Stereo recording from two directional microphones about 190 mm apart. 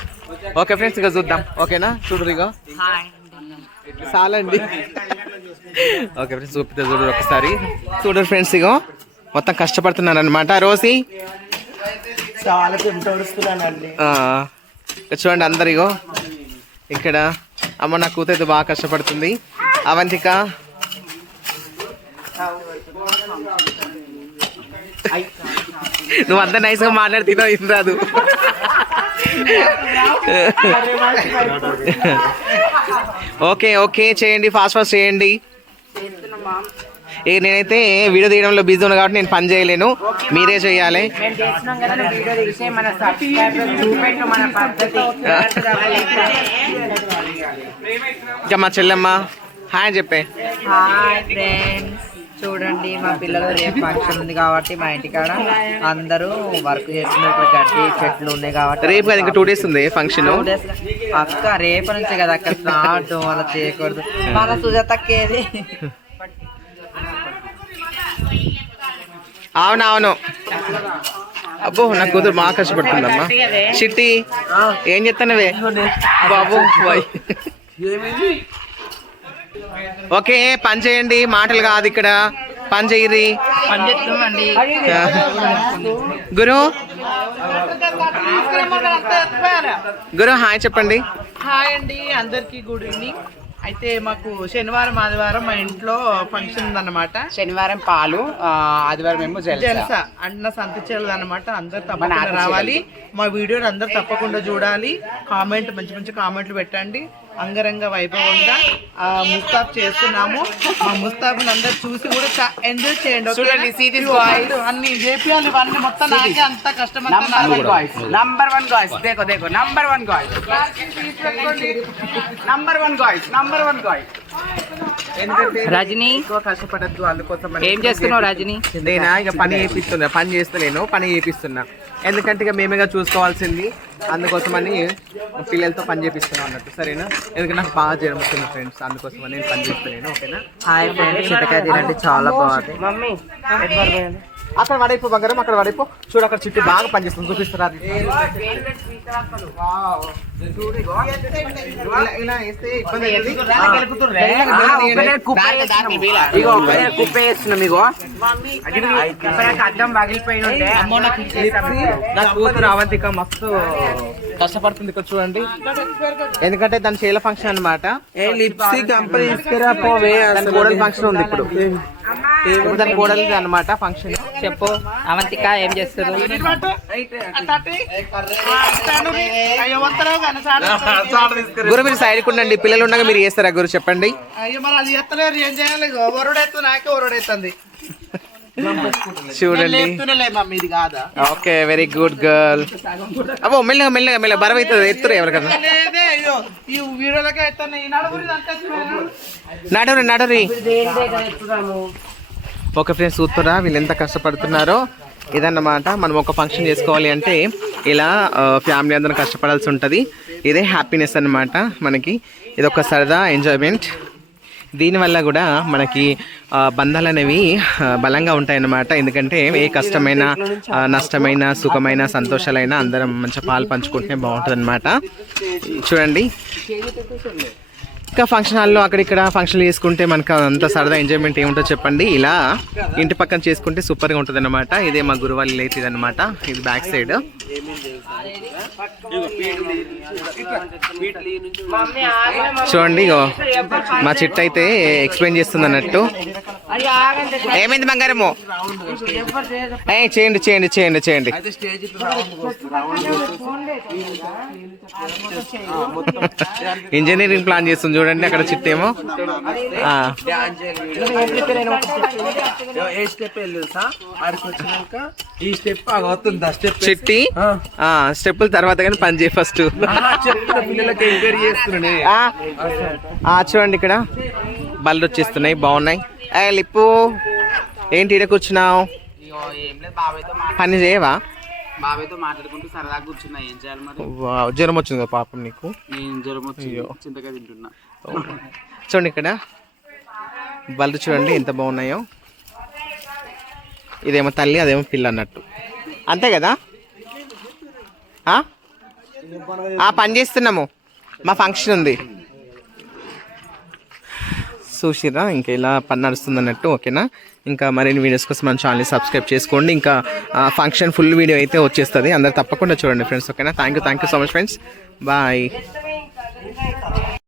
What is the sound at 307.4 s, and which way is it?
Speech, 5° left (ahead or behind).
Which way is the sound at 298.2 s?
5° left (ahead or behind).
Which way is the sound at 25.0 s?
Centre (ahead or behind).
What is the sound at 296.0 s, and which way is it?
Speech, 10° left (ahead or behind).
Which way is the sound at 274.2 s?
40° right (ahead or behind).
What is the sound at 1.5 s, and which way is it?
A man's voice, 15° left (ahead or behind).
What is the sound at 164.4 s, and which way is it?
A man's voice, 25° right (ahead or behind).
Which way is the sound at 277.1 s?
40° right (ahead or behind).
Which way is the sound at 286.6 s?
10° left (ahead or behind).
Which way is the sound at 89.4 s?
Centre (ahead or behind).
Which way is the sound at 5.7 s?
Centre (ahead or behind).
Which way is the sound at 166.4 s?
15° right (ahead or behind).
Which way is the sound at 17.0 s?
Centre (ahead or behind).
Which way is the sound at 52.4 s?
5° left (ahead or behind).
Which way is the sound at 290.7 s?
Centre (ahead or behind).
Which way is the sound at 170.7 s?
15° right (ahead or behind).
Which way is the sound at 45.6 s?
Centre (ahead or behind).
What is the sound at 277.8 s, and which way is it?
A man's voice, 5° left (ahead or behind).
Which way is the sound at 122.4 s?
15° right (ahead or behind).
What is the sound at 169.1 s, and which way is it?
Speech, 30° left (ahead or behind).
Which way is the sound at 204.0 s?
5° left (ahead or behind).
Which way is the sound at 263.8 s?
Centre (ahead or behind).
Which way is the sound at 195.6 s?
60° left (ahead or behind).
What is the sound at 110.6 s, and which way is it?
Speech, 35° left (ahead or behind).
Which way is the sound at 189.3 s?
Centre (ahead or behind).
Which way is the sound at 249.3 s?
Centre (ahead or behind).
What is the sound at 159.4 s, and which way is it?
A man's voice, 10° left (ahead or behind).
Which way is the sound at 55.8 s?
10° left (ahead or behind).